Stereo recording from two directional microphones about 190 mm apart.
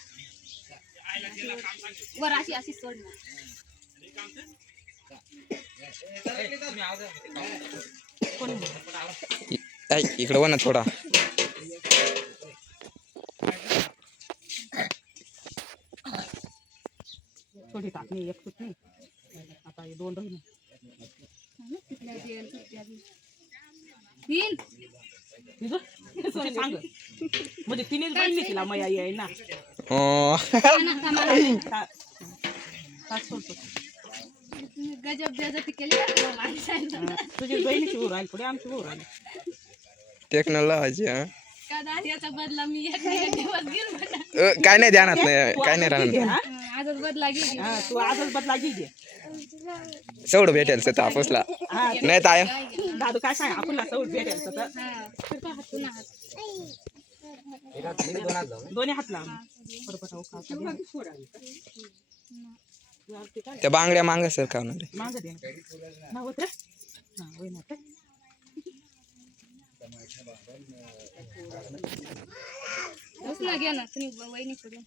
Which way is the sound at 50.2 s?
15° right (ahead or behind).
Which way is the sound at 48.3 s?
10° left (ahead or behind).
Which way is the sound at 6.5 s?
50° right (ahead or behind).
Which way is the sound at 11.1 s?
50° right (ahead or behind).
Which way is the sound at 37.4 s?
15° left (ahead or behind).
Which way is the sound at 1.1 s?
45° right (ahead or behind).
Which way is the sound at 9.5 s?
15° right (ahead or behind).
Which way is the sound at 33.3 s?
Centre (ahead or behind).